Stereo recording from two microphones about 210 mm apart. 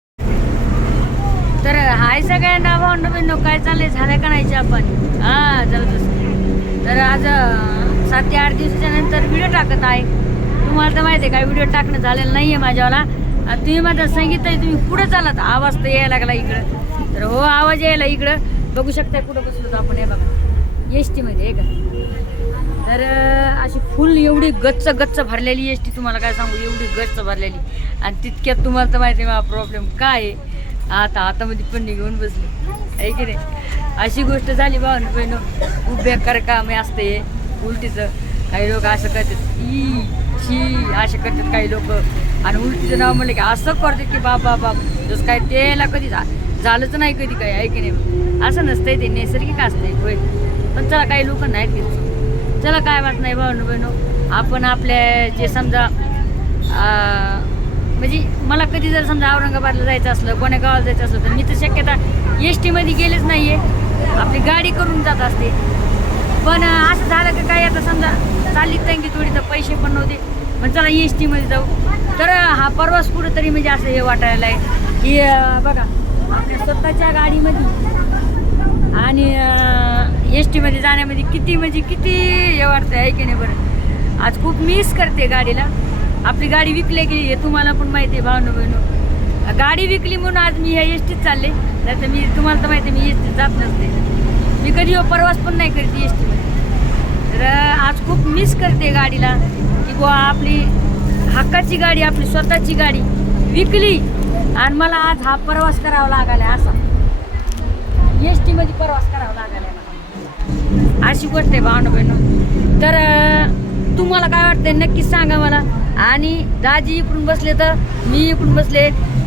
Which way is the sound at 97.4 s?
5° left (ahead or behind).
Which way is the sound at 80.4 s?
10° left (ahead or behind).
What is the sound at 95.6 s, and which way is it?
Vehicle, 5° left (ahead or behind).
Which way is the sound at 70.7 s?
5° left (ahead or behind).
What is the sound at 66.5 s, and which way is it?
Speech, 5° left (ahead or behind).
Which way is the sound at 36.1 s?
5° left (ahead or behind).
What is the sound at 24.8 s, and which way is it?
Speech, 15° left (ahead or behind).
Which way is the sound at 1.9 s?
5° left (ahead or behind).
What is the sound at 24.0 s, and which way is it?
A man's voice, 30° left (ahead or behind).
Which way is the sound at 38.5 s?
5° left (ahead or behind).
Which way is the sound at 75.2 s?
25° left (ahead or behind).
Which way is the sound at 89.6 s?
5° left (ahead or behind).